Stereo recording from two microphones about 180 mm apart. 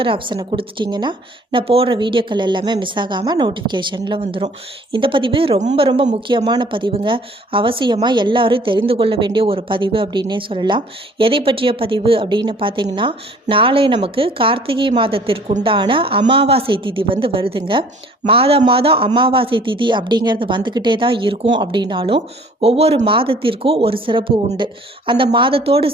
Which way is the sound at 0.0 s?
30° right (ahead or behind).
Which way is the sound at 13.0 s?
30° right (ahead or behind).